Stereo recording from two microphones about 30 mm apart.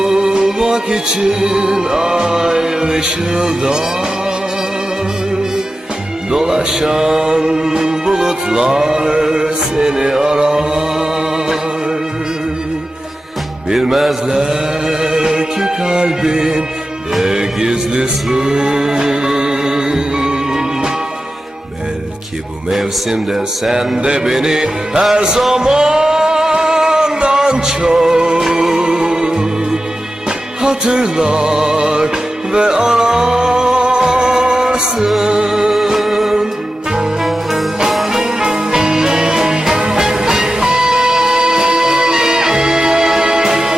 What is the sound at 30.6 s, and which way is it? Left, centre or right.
Music, right.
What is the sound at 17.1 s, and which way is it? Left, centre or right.
Music, centre.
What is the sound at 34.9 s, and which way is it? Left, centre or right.
Music, centre.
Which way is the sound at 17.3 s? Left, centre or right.
Centre.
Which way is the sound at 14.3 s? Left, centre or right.
Centre.